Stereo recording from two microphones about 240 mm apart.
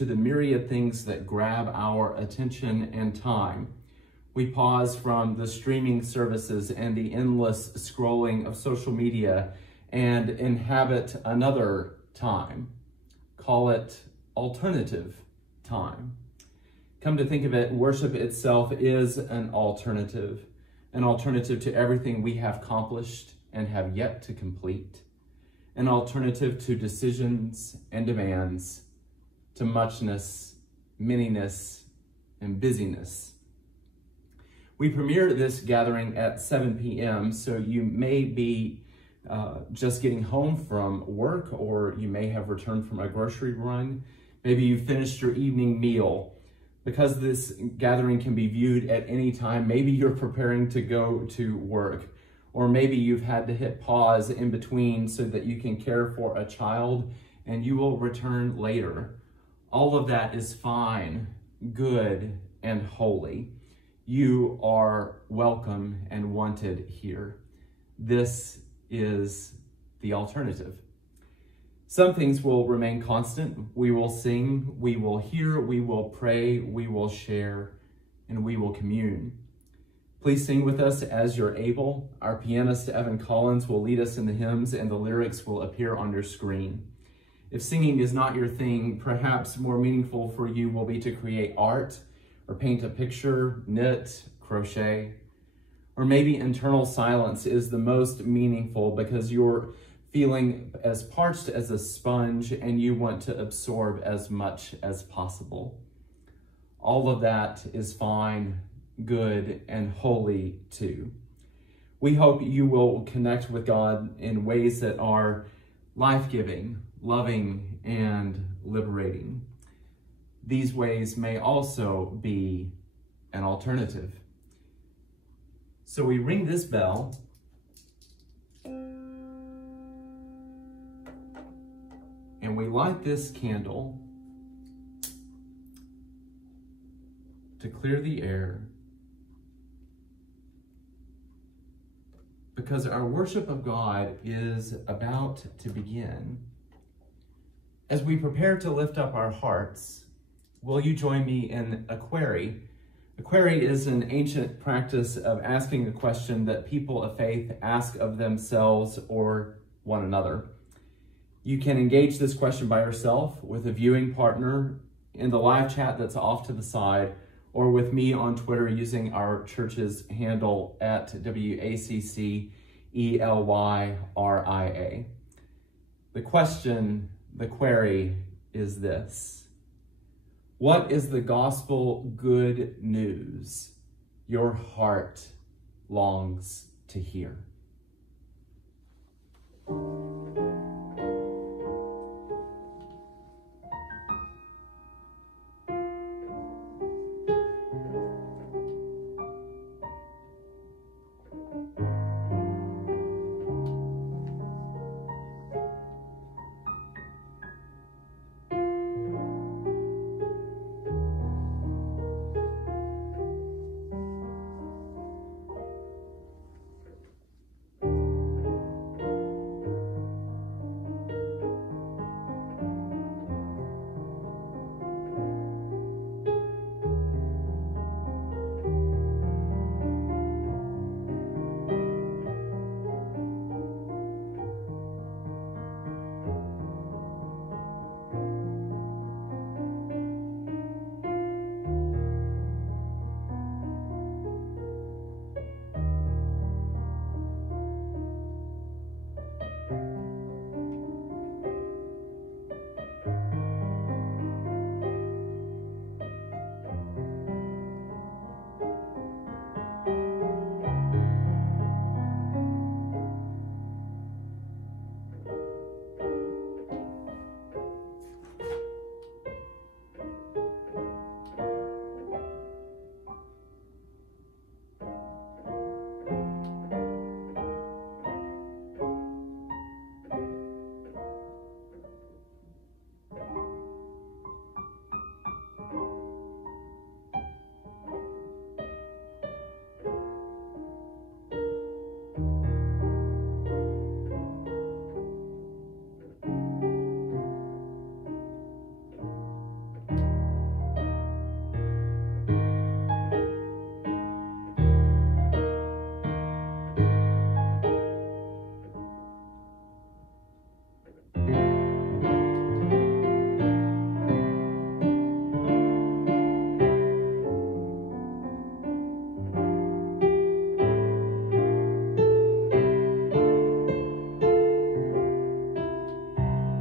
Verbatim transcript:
to the myriad things that grab our attention and time. We pause from the streaming services and the endless scrolling of social media and inhabit another time. Call it alternative time. Come to think of it, worship itself is an alternative, an alternative to everything we have accomplished and have yet to complete, an alternative to decisions and demands, to muchness, manyness, and busyness. We premiere this gathering at seven p m, so you may be uh, just getting home from work, or you may have returned from a grocery run. Maybe you finished your evening meal. Because this gathering can be viewed at any time, maybe you're preparing to go to work, or maybe you've had to hit pause in between so that you can care for a child and you will return later. All of that is fine, good, and holy. You are welcome and wanted here. This is the alternative. Some things will remain constant. We will sing, we will hear, we will pray, we will share, and we will commune. Please sing with us as you're able. Our pianist, Evan Collins, will lead us in the hymns, and the lyrics will appear on your screen. If singing is not your thing, perhaps more meaningful for you will be to create art, or paint a picture, knit, crochet. Or maybe internal silence is the most meaningful because you're feeling as parched as a sponge and you want to absorb as much as possible. All of that is fine, good, and holy too. We hope you will connect with God in ways that are life-giving, loving, and liberating. These ways may also be an alternative. So we ring this bell, and we light this candle to clear the air, because our worship of God is about to begin. As we prepare to lift up our hearts, will you join me in a query? A query is an ancient practice of asking a question that people of faith ask of themselves or one another. You can engage this question by yourself, with a viewing partner, in the live chat that's off to the side, or with me on Twitter using our church's handle at W A C C E L Y R I A. The question, the query is this: What is the gospel good news your heart longs to hear?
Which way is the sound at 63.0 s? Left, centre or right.
Right.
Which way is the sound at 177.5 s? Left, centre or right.
Right.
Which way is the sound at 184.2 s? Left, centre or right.
Right.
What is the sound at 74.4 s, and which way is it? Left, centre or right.
Speech, right.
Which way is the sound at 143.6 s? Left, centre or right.
Right.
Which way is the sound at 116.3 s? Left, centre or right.
Centre.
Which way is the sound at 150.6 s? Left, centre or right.
Right.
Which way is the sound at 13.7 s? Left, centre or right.
Right.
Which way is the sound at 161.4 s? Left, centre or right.
Right.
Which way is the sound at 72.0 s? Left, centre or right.
Right.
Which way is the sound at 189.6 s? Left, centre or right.
Right.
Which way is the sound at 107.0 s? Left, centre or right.
Right.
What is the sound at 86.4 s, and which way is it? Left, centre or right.
Speech, right.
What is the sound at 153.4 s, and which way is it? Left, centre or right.
Speech, right.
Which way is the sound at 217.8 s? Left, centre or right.
Right.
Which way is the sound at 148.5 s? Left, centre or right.
Centre.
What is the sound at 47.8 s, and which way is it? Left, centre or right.
Speech, right.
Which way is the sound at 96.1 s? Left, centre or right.
Right.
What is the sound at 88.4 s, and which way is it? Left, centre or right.
Speech, centre.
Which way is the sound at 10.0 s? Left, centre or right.
Right.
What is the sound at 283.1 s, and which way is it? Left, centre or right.
Music, right.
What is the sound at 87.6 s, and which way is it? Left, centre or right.
Speech, right.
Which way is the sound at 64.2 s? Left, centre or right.
Right.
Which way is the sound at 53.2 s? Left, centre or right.
Right.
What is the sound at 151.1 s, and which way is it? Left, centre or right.
Speech, right.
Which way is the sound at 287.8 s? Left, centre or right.
Right.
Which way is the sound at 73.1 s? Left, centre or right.
Centre.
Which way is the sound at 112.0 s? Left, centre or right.
Right.